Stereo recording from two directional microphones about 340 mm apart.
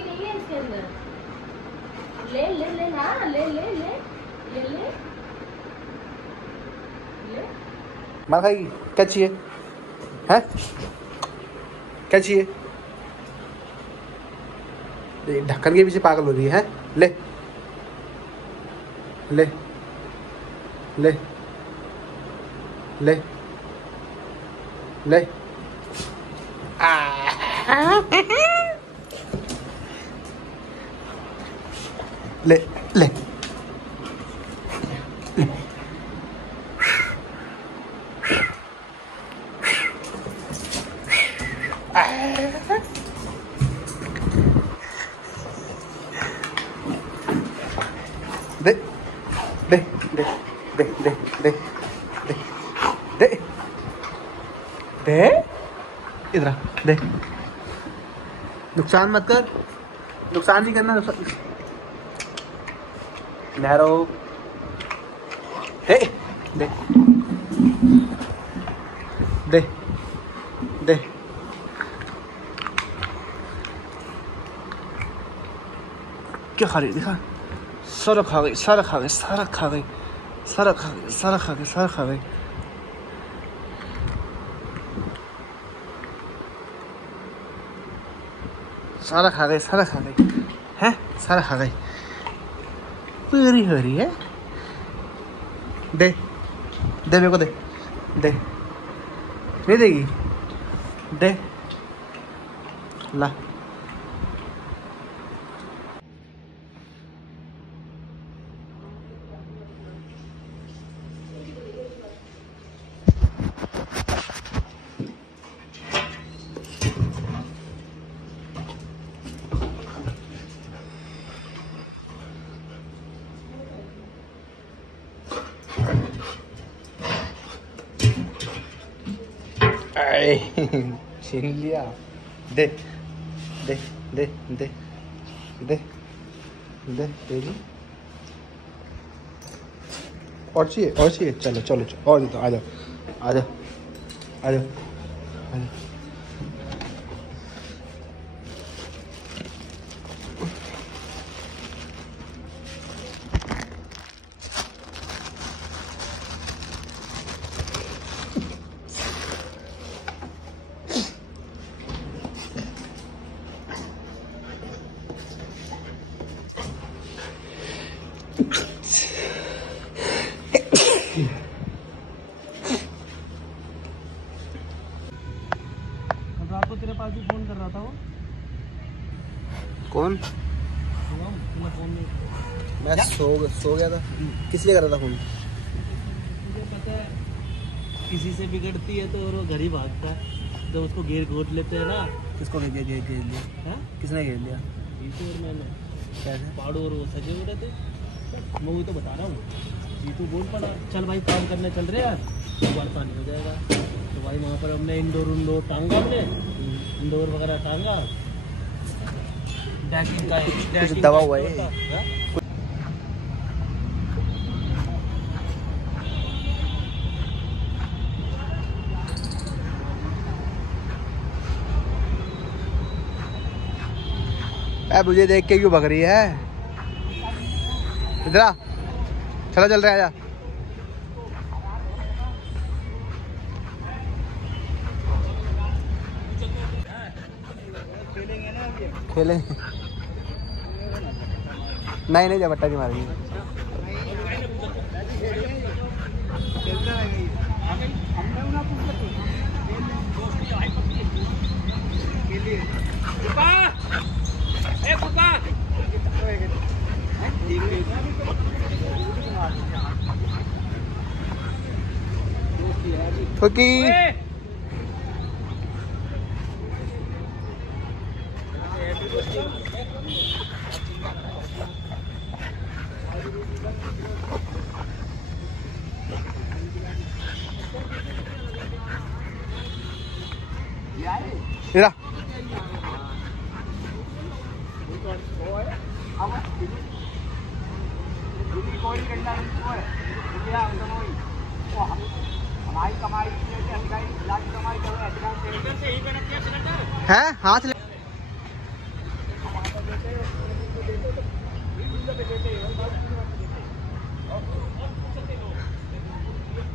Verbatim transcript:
नहीं है इसके अंदर। ले ले ले ना, ले ले ले ले ले ले। मार खाएगी? क्या चाहिए? हैं? क्या चाहिए? ढक्कन के पीछे पागल हो रही है। ले ले ले ले ले ले ले दे दे दे दे दे दे दे दे इधर दे। नुकसान मत कर, नुकसान नहीं करना। नैरो दे दे दे दे क्या खा रही? दिखा, सारा खा गई, सारा खा गई, सारा खा गई, सारा खा गई, सारा खा गई, सारा खा गई। सारा खा गई, सारा खा गई, हैं? सारा खा गई, पूरी हो रही है। दे दे मेरे को, दे दे, नहीं देगी? दे ला। छीन लिया। दे दे दे दे दे दे दे। और चाहिए? और चाहिए? चलो चलो चलो, और तो आ जाओ आ जाओ आ जाओ आ जाओ। रात को तेरे पास भी फोन कर रहा था वो। कौन? फोन नहीं, मैं सो सो गया था। किस लिए कर रहा था फोन? मुझे पता है किसी से बिगड़ती है तो वो घर ही भागता है, तो उसको घेर घोट लेते हैं ना। किसको घेर घेर घेर लिया? हाँ, किसने घेर लिया? जीतू और मैंने। कैसे? पाड़ो और वो सजे हुए थे, मैं वही तो बता रहा हूँ। जीतू बोल पड़ा चल भाई काम करने चल रहे यार, दो बार पानी हो जाएगा। तो भाई वहाँ पर हमने इंडोर इंडोर टांगा, हमने इंडोर वगैरह टांगा। डैकिंग का कुछ दवा हुआ है। अब मुझे देख के क्यों भग रही है? इधर आ, चला चल रहा है। आजा खेलेंगे। नहीं नहीं झपट्टा नहीं मारेंगे। फुकी इधर हमारी कमाई है हाथ ले।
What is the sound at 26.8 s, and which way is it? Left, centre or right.
Baby cry, centre.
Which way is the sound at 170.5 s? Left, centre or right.
Centre.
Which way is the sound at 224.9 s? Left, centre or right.
Centre.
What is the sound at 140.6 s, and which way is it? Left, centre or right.
Speech, centre.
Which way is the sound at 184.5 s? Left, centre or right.
Centre.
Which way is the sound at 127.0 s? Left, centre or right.
Centre.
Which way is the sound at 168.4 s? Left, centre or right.
Centre.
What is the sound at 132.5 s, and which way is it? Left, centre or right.
A man's voice, centre.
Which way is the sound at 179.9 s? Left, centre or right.
Centre.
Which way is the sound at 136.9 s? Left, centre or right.
Centre.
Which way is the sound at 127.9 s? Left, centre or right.
Centre.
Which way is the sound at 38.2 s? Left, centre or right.
Centre.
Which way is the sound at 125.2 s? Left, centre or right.
Centre.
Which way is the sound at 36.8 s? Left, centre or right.
Centre.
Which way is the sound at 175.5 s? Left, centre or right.
Centre.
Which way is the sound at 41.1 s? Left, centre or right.
Centre.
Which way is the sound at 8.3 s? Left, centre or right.
Centre.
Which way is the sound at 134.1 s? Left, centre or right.
Centre.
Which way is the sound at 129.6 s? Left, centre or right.
Centre.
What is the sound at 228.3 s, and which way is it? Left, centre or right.
Speech, centre.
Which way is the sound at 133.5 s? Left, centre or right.
Centre.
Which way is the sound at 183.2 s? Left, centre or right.
Right.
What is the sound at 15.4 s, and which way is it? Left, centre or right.
A man's voice, centre.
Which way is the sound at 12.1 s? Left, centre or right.
Centre.